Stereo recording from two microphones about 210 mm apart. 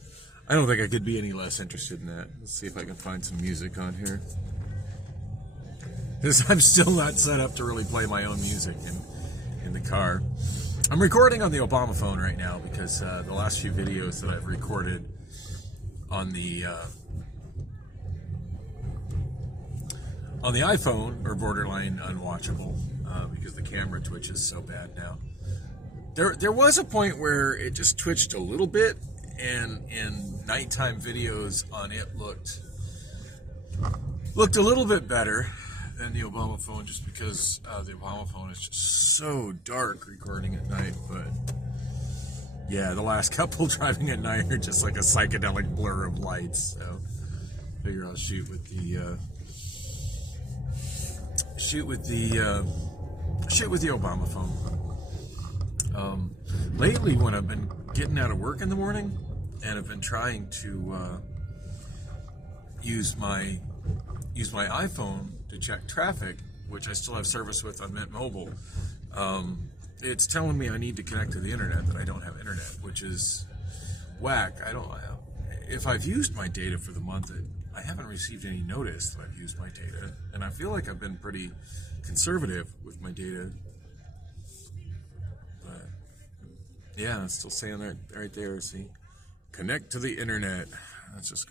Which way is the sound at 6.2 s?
15° left (ahead or behind).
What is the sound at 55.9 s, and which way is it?
Speech, 15° left (ahead or behind).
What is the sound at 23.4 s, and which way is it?
Speech, 20° left (ahead or behind).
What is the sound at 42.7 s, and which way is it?
Speech, 15° left (ahead or behind).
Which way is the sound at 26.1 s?
15° left (ahead or behind).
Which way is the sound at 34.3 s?
15° left (ahead or behind).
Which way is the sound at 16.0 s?
15° left (ahead or behind).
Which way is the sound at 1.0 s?
25° left (ahead or behind).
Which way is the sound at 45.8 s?
15° left (ahead or behind).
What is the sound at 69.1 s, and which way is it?
Speech, 15° left (ahead or behind).